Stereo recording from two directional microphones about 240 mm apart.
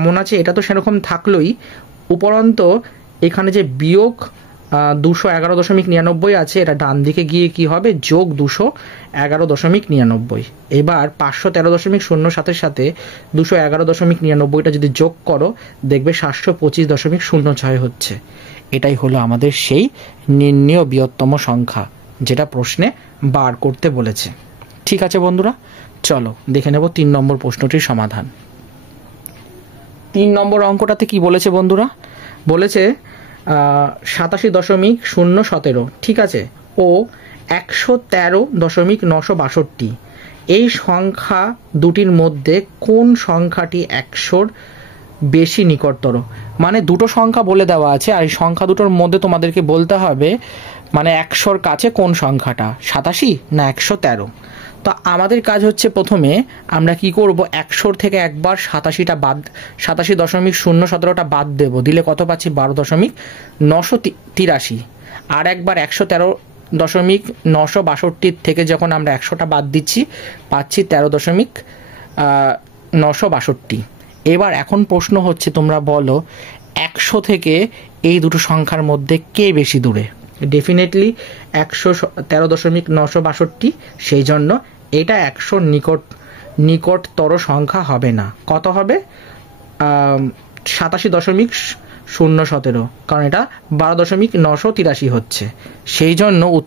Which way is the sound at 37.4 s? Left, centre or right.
Right.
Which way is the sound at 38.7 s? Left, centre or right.
Right.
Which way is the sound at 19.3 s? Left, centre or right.
Right.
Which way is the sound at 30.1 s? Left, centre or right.
Right.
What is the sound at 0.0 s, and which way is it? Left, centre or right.
A man's voice, right.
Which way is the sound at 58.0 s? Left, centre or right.
Right.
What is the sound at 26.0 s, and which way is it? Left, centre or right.
Speech, right.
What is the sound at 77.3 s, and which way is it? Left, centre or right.
Speech, right.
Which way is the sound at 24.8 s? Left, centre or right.
Right.